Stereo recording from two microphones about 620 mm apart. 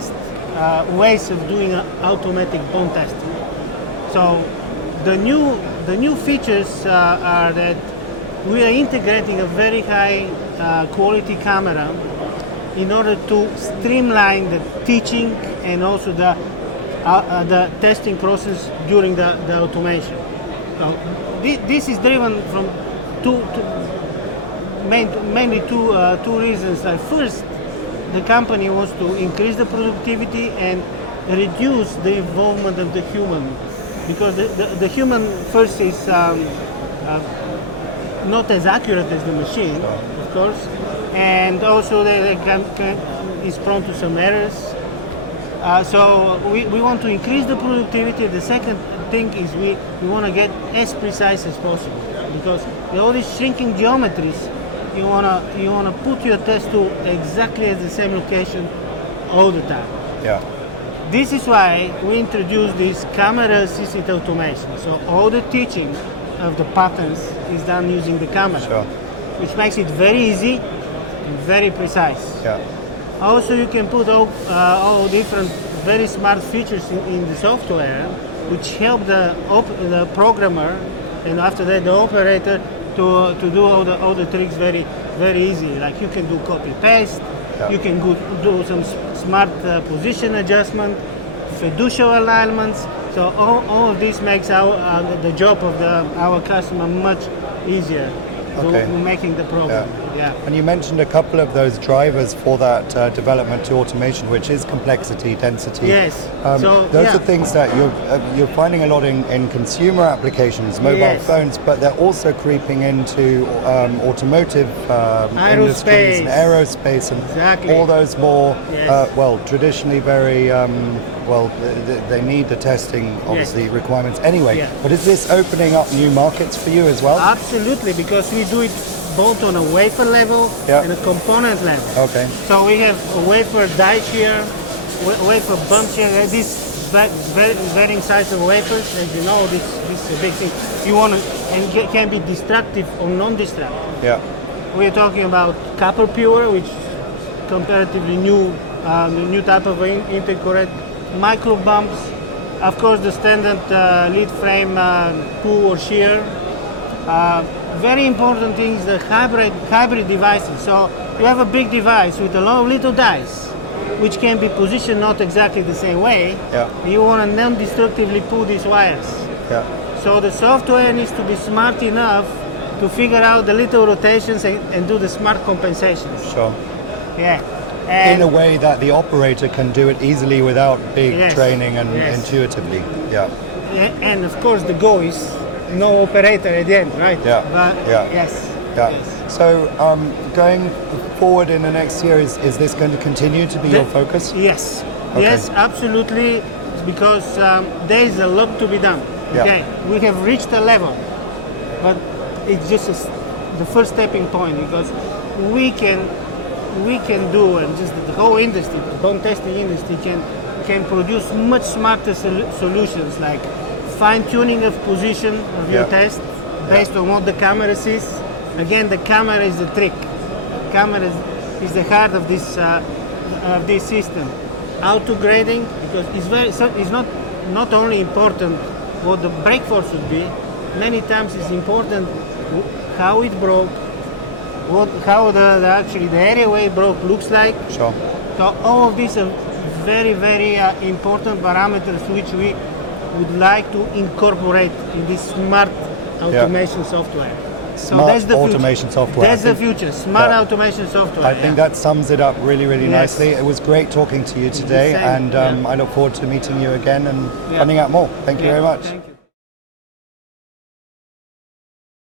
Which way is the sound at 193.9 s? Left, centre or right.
Right.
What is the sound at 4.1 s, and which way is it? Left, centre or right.
Speech, left.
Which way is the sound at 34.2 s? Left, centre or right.
Left.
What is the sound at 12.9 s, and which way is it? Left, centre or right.
Speech, left.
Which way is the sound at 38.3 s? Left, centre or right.
Left.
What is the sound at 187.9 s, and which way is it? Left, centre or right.
Speech, right.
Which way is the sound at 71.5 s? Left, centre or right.
Left.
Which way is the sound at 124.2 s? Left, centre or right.
Right.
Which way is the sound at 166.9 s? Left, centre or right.
Left.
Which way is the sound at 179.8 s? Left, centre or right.
Right.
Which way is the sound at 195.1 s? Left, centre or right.
Left.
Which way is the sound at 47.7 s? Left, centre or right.
Left.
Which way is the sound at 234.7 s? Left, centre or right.
Left.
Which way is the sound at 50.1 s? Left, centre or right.
Left.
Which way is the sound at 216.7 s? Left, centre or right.
Left.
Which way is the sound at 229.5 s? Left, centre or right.
Left.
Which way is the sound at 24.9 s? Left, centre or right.
Left.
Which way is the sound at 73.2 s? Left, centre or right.
Left.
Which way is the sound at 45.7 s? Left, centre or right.
Left.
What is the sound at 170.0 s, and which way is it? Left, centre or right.
Speech, left.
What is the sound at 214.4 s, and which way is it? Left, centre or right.
Speech, left.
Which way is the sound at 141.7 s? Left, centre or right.
Left.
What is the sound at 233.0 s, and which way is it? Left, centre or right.
Speech, left.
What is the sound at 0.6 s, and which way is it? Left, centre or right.
Speech, left.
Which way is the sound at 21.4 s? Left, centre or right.
Left.